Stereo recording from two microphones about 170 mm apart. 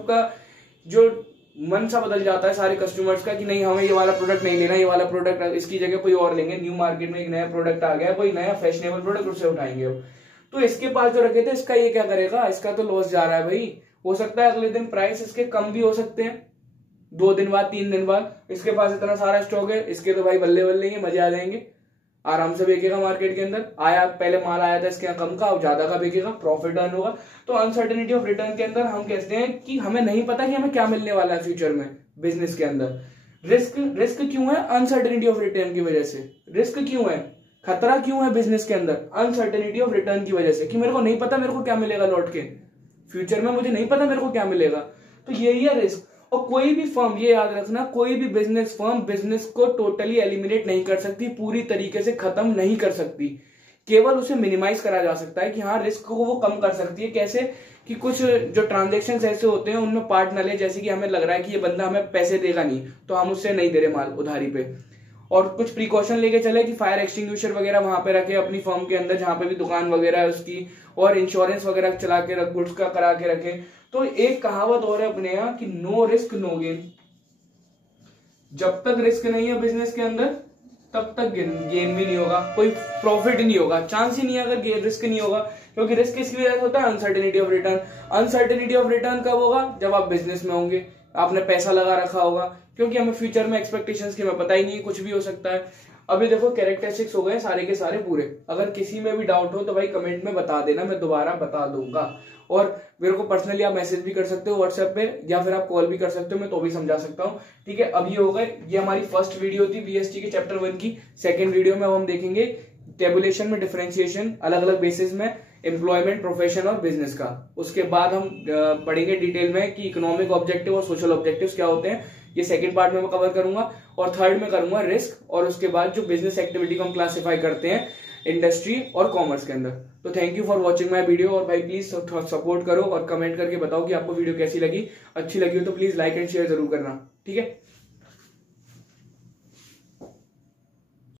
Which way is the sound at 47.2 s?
10° right (ahead or behind).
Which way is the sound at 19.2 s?
10° right (ahead or behind).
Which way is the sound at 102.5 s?
20° right (ahead or behind).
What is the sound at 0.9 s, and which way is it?
A man's voice, 15° right (ahead or behind).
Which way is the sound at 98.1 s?
15° right (ahead or behind).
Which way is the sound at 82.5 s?
10° right (ahead or behind).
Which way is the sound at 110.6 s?
5° right (ahead or behind).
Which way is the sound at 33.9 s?
10° right (ahead or behind).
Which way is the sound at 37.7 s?
15° right (ahead or behind).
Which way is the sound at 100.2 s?
20° right (ahead or behind).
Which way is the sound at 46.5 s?
5° right (ahead or behind).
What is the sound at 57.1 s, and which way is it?
Speech, 5° right (ahead or behind).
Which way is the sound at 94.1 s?
5° right (ahead or behind).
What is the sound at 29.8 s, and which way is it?
Speech, 5° right (ahead or behind).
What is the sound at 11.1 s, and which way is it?
A man's voice, 15° right (ahead or behind).